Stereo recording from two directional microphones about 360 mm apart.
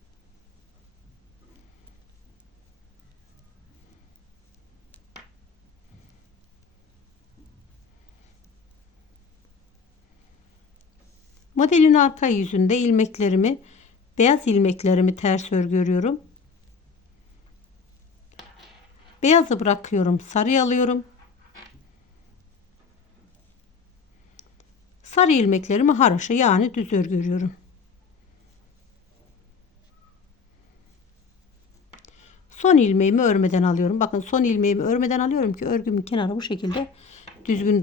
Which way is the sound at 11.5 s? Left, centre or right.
Centre.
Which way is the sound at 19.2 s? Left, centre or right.
Centre.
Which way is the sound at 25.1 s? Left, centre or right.
Centre.